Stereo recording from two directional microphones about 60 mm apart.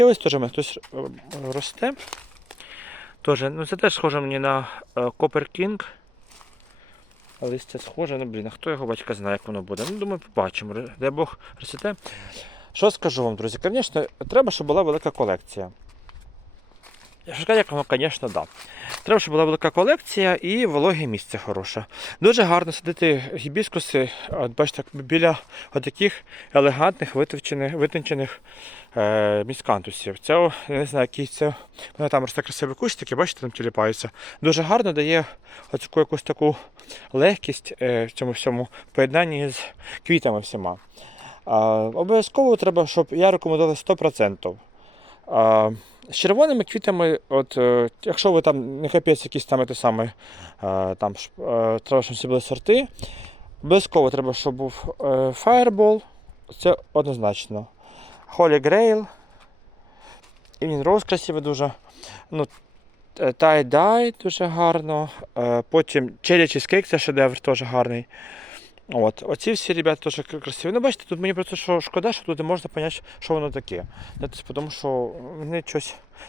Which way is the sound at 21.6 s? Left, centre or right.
Right.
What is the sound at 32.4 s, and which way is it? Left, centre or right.
Speech, centre.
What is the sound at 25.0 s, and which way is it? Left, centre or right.
Speech, right.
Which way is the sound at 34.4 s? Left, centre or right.
Right.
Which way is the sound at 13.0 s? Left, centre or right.
Right.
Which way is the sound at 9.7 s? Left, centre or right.
Centre.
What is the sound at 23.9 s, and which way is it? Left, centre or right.
Speech, right.